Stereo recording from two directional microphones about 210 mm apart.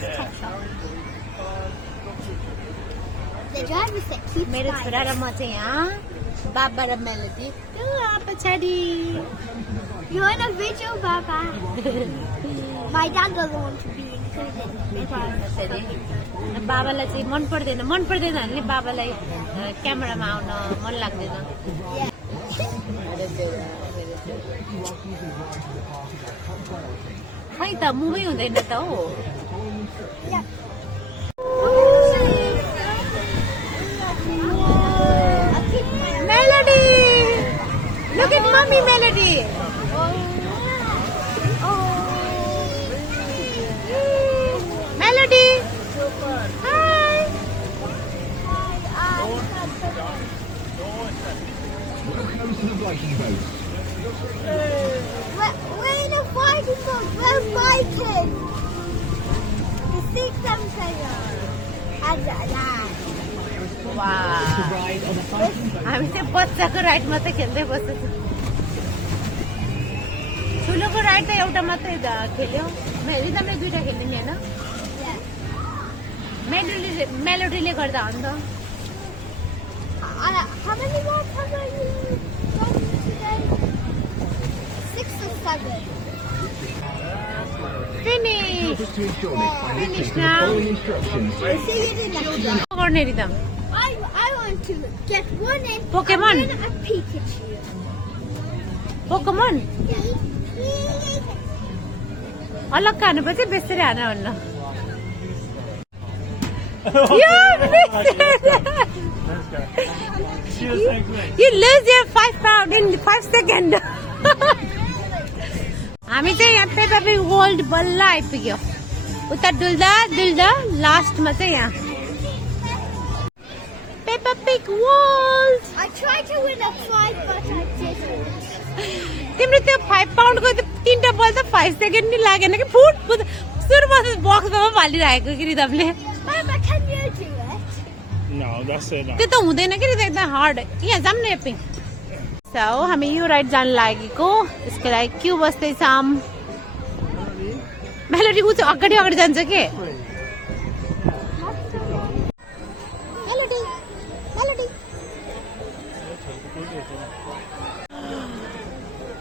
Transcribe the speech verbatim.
मेरो छोरा र म चाहिँ यहाँ बाबा र मेलोडी पछाडि यो होइन video Baba My dad doesn't want to be included. बाबालाई चाहिँ मन पर्दैन मन पर्दैन भने बाबालाई क्यामेरामा आउन मन लाग्दैन खै त मुभै हुँदैन त हो Melody! Look at mommy Melody! Melody! Hi! We're in a fighting boat. We're fighting. The six seven player. And that. Wow. हामी चाहिँ बच्चाको राइड मात्रै खेल्दै बसेको ठुलोको राइड त एउटा मात्रै खेल्यो रिदमले दुईटा खेल्ने नि हैन मेलोडीले मेलोडीले गर्दा हो नि त How many more times are you going today? Six or seven? Finish! Finish now! See you in the next one. I, I want to get one in Pokemon. And then a Pikachu. Pokemon? Yeah. Allah can but it's best to run. You missed it! You, you lose your five pounds in five seconds. हामी चाहिँ यहाँ Peppa world बल्ल आइपुग्यो उता डुल्दा डुल्दा लास्टमा चाहिँ यहाँ Peppa Pig World. I tried to win a five, but I didn't. तिम्रो त्यो five pound को तीनटा बल त five second नि लागेन कि फुट फुट सुरुमा बक्समा फालिरहेको कि रिदमले Mama, can you do it? No, that's it. त्यो त हुँदैन कि रिदम एकदम हार्ड यहाँ जाम न यपे So हामी यो राइड जान लागेको यसको लागि क्यू बस्दै छम मेलोडी उ चाहिँ अगाडि अगाडि जान्छ के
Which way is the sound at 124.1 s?
Centre (ahead or behind).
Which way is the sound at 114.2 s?
5° left (ahead or behind).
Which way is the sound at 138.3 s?
40° right (ahead or behind).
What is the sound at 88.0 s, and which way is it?
A child's voice, 5° right (ahead or behind).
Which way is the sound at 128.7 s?
Centre (ahead or behind).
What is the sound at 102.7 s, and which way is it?
Speech, 10° left (ahead or behind).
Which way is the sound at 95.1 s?
50° left (ahead or behind).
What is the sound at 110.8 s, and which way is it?
Speech, centre (ahead or behind).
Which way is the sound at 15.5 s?
10° right (ahead or behind).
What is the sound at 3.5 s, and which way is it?
Speech, 20° left (ahead or behind).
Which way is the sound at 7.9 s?
30° right (ahead or behind).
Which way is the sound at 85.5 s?
20° left (ahead or behind).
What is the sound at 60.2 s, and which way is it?
A child's voice, 10° left (ahead or behind).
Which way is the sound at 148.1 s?
Centre (ahead or behind).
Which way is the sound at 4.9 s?
10° right (ahead or behind).